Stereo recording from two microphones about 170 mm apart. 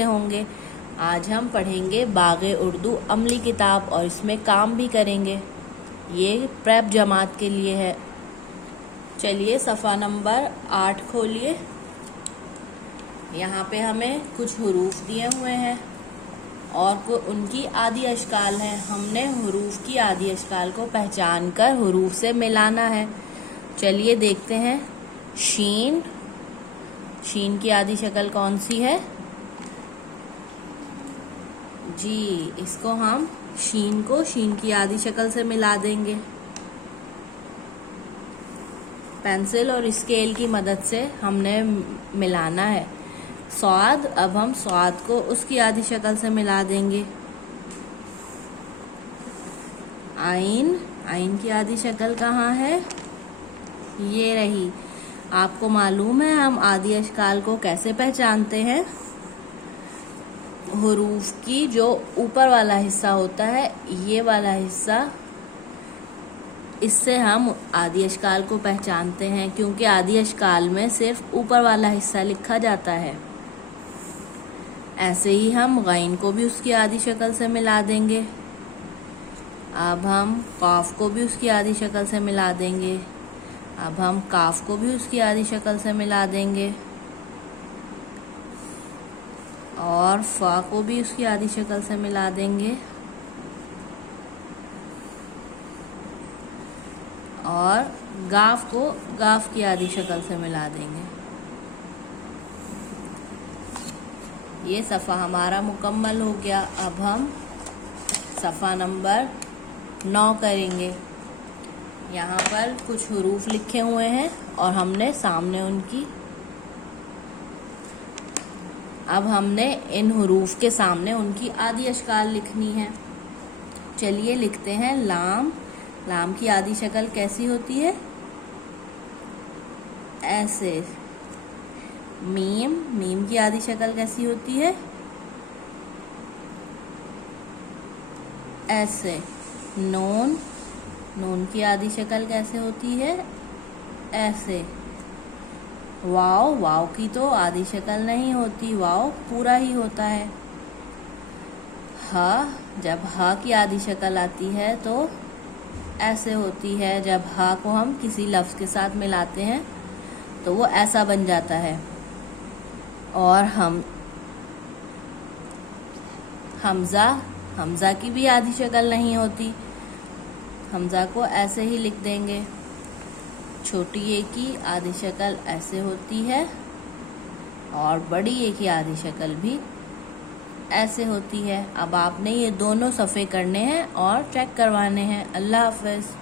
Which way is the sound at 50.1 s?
60° left (ahead or behind).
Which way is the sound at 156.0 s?
50° left (ahead or behind).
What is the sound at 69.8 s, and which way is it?
A woman's voice, 75° left (ahead or behind).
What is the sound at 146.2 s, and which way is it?
A woman's voice, 50° left (ahead or behind).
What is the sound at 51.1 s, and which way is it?
A woman's voice, 80° left.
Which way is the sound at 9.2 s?
40° left (ahead or behind).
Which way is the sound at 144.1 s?
55° left (ahead or behind).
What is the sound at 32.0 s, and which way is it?
A woman's voice, 55° left (ahead or behind).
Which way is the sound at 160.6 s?
50° left (ahead or behind).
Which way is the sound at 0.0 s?
55° left (ahead or behind).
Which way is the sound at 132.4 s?
65° left (ahead or behind).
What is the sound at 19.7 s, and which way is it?
A woman's voice, 45° left (ahead or behind).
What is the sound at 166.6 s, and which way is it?
A woman's voice, 50° left (ahead or behind).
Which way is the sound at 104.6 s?
50° left (ahead or behind).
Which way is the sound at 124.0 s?
55° left (ahead or behind).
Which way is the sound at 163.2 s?
65° left (ahead or behind).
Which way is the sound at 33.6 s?
65° left (ahead or behind).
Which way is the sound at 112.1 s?
55° left (ahead or behind).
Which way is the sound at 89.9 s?
65° left (ahead or behind).